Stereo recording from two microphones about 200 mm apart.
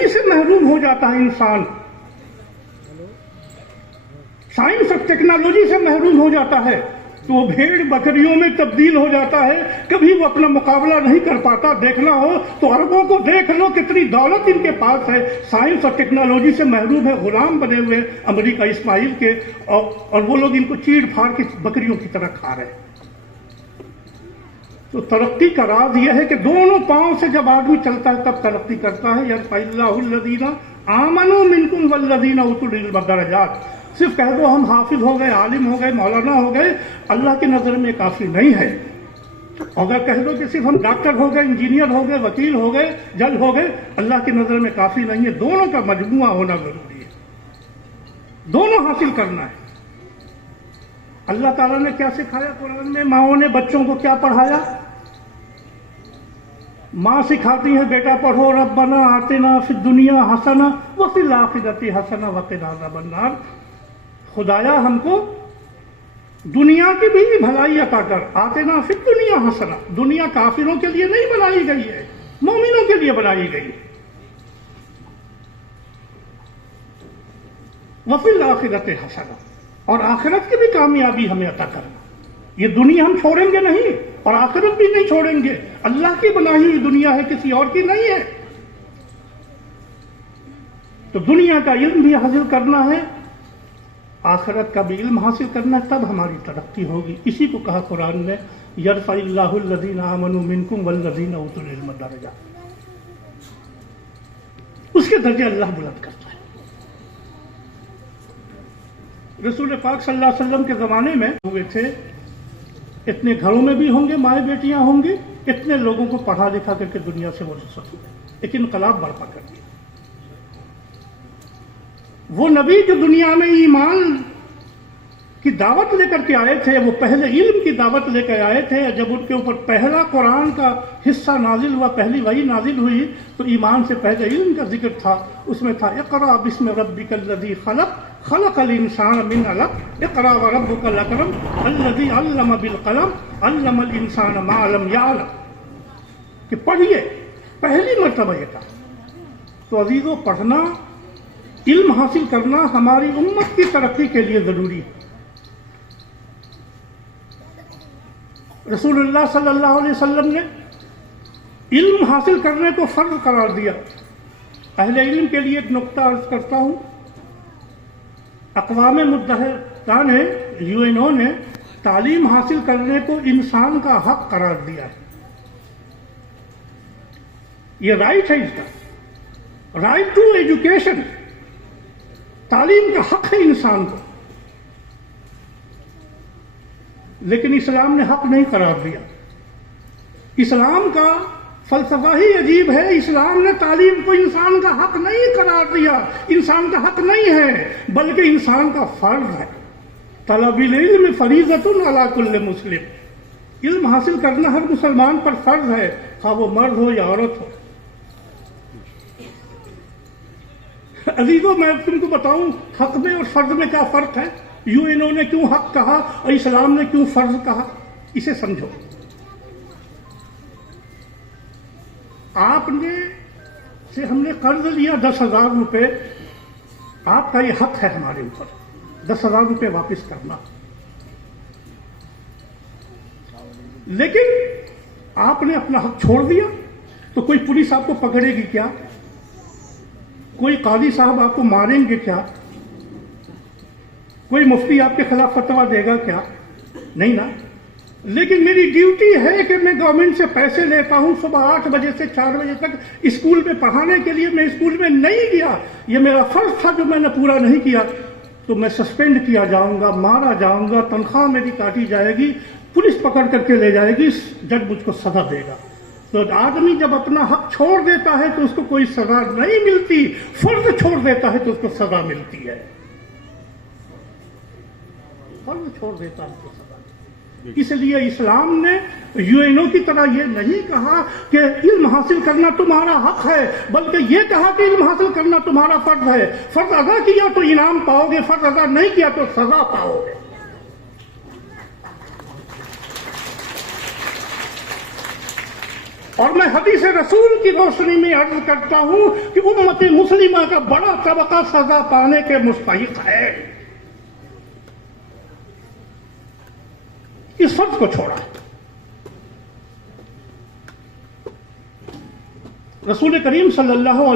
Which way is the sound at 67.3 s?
35° left (ahead or behind).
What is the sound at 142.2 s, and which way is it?
A man's voice, 40° left (ahead or behind).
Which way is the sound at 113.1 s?
40° left (ahead or behind).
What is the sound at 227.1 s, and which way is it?
A man's voice, 45° left (ahead or behind).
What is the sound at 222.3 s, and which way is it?
A woman's voice, 40° left (ahead or behind).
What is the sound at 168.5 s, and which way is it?
A man's voice, 40° left (ahead or behind).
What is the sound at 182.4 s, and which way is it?
A woman's voice, 45° left (ahead or behind).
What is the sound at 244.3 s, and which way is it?
A man's voice, 40° left (ahead or behind).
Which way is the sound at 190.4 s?
45° left (ahead or behind).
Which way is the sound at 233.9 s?
40° left (ahead or behind).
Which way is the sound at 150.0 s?
25° left (ahead or behind).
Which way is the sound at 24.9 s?
40° left (ahead or behind).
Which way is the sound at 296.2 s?
50° left (ahead or behind).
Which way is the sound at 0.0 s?
50° left (ahead or behind).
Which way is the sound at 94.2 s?
40° left (ahead or behind).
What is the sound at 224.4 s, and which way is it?
A man's voice, 40° left (ahead or behind).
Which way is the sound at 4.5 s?
40° left (ahead or behind).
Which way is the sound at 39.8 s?
40° left (ahead or behind).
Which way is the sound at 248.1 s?
40° left (ahead or behind).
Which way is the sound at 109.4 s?
40° left (ahead or behind).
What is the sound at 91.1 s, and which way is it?
Speech, 40° left (ahead or behind).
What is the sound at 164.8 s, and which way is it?
A man's voice, 40° left (ahead or behind).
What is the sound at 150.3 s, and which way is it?
A man's voice, 40° left (ahead or behind).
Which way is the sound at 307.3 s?
40° left (ahead or behind).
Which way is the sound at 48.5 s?
40° left (ahead or behind).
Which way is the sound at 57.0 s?
40° left (ahead or behind).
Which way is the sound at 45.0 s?
40° left (ahead or behind).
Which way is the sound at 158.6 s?
40° left (ahead or behind).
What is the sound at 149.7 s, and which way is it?
Speech, 45° left (ahead or behind).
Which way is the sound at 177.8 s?
40° left (ahead or behind).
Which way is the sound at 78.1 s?
40° left (ahead or behind).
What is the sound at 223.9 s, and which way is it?
A man's voice, 45° left (ahead or behind).